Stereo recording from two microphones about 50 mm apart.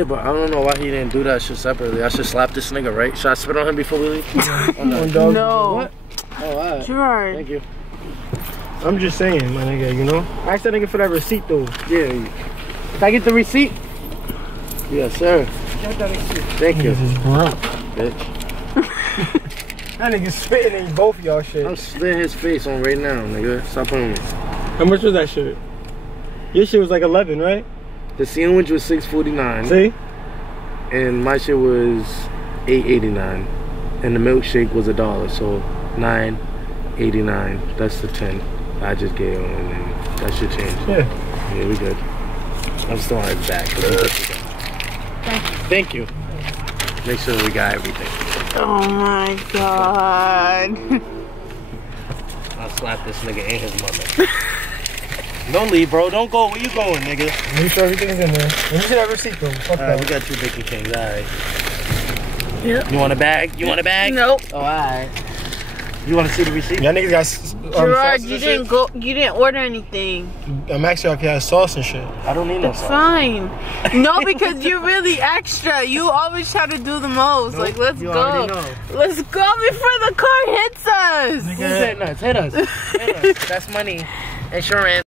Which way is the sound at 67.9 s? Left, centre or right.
Left.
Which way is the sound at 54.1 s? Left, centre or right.
Left.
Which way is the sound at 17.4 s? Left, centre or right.
Right.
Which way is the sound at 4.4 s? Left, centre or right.
Left.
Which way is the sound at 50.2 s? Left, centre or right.
Left.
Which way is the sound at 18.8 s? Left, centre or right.
Left.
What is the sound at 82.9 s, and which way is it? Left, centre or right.
Speech, left.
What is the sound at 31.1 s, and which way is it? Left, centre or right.
Speech, centre.